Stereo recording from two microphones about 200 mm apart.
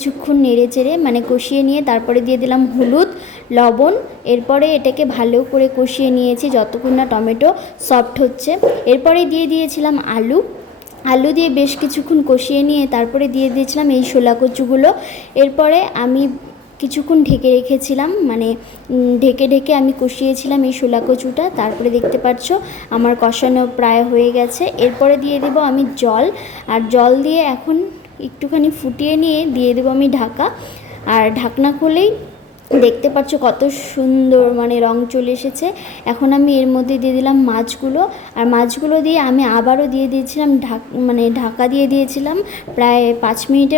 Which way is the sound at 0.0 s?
35° left (ahead or behind).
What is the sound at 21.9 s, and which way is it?
A woman's voice, 35° left (ahead or behind).